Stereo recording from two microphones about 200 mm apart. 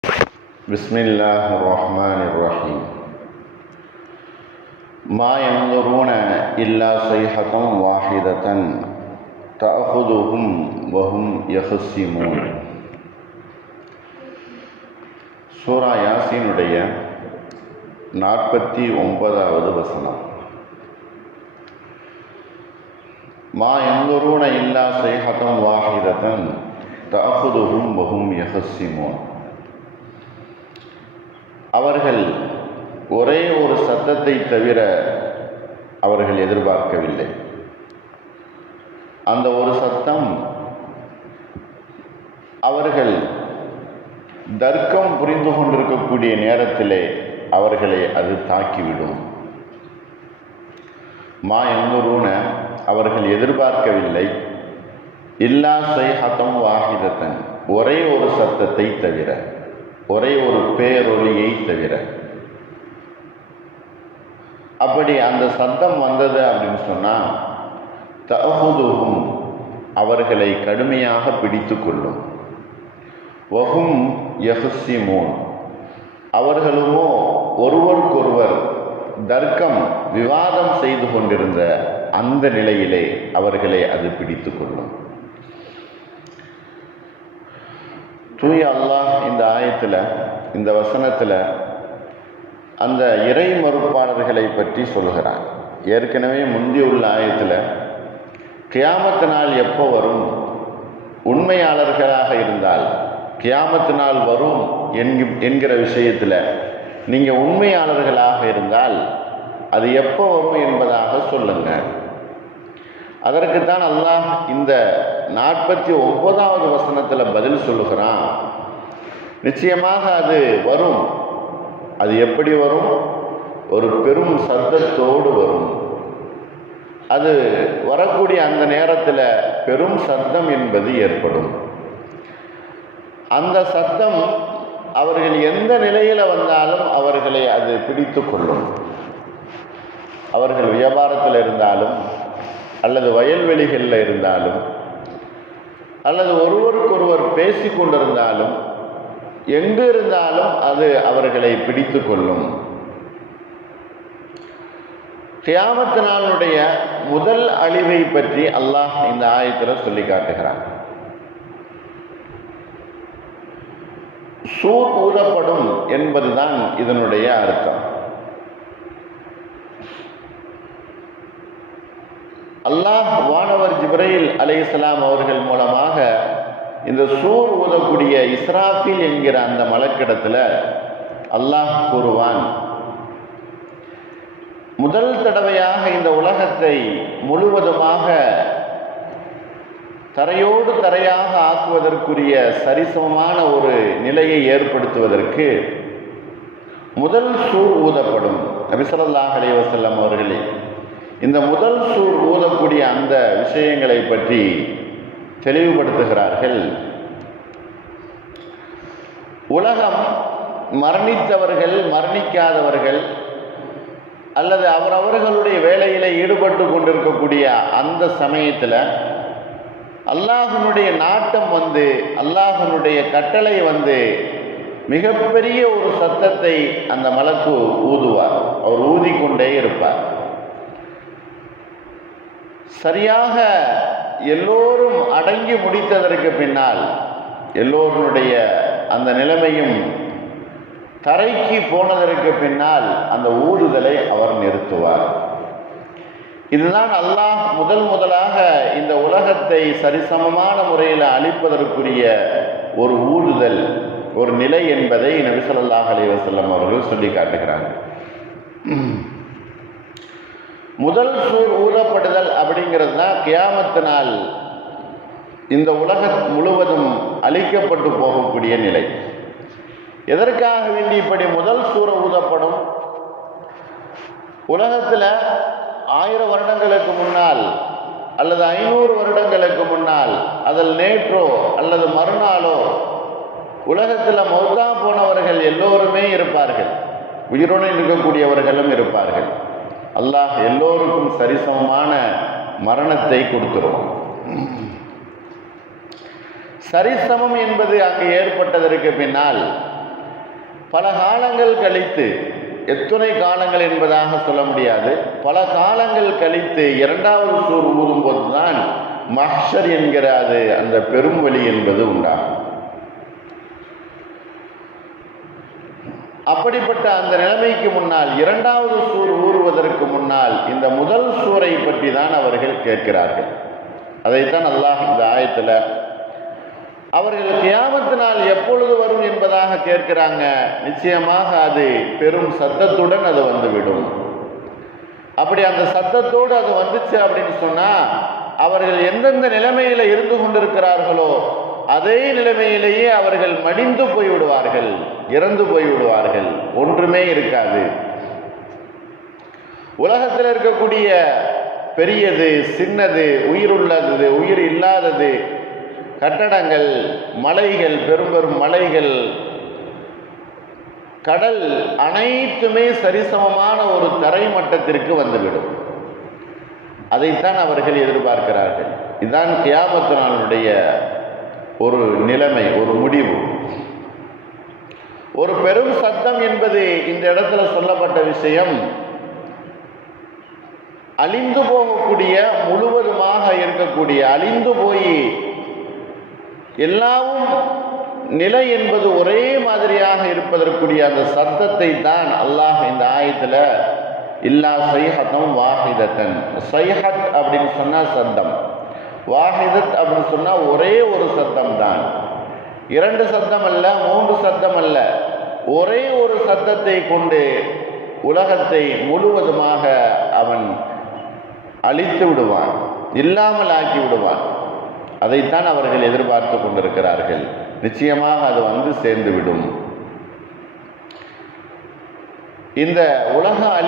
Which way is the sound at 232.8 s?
50° right (ahead or behind).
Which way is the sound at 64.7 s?
50° right (ahead or behind).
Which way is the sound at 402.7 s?
55° right (ahead or behind).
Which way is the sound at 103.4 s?
55° right (ahead or behind).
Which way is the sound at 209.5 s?
50° right (ahead or behind).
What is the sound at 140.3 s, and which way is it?
A man's voice, 50° right (ahead or behind).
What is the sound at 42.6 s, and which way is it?
A man's voice, 50° right (ahead or behind).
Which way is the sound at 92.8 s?
50° right (ahead or behind).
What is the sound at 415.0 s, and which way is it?
A man's voice, 55° right (ahead or behind).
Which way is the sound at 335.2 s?
55° right (ahead or behind).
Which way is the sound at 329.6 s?
55° right (ahead or behind).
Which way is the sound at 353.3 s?
55° right (ahead or behind).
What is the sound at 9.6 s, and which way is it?
A man's voice, 50° right (ahead or behind).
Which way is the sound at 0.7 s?
50° right (ahead or behind).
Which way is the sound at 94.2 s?
50° right (ahead or behind).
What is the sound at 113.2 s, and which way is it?
A man's voice, 50° right (ahead or behind).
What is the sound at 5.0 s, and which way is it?
A man's voice, 50° right (ahead or behind).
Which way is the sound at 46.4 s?
50° right (ahead or behind).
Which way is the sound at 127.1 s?
50° right (ahead or behind).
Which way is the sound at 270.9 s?
75° right (ahead or behind).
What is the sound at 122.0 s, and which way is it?
A man's voice, 50° right (ahead or behind).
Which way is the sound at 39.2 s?
50° right (ahead or behind).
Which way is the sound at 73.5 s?
50° right (ahead or behind).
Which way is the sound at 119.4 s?
50° right (ahead or behind).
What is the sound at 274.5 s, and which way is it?
A man's voice, 75° right (ahead or behind).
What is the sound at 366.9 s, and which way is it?
A man's voice, 55° right (ahead or behind).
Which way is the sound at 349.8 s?
55° right (ahead or behind).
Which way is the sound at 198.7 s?
50° right (ahead or behind).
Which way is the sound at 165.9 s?
50° right (ahead or behind).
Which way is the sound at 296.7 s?
50° right (ahead or behind).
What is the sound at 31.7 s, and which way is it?
A man's voice, 50° right (ahead or behind).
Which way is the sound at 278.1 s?
50° right (ahead or behind).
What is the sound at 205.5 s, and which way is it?
A man's voice, 50° right (ahead or behind).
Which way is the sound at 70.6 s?
50° right (ahead or behind).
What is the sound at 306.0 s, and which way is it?
A man's voice, 50° right (ahead or behind).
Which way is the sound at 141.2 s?
50° right (ahead or behind).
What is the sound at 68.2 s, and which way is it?
A man's voice, 45° right (ahead or behind).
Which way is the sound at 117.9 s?
55° right (ahead or behind).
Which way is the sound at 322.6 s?
55° right (ahead or behind).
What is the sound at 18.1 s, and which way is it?
A man's voice, 50° right (ahead or behind).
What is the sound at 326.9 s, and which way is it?
A man's voice, 50° right (ahead or behind).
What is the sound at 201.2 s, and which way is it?
A man's voice, 50° right (ahead or behind).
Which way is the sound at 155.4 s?
50° right (ahead or behind).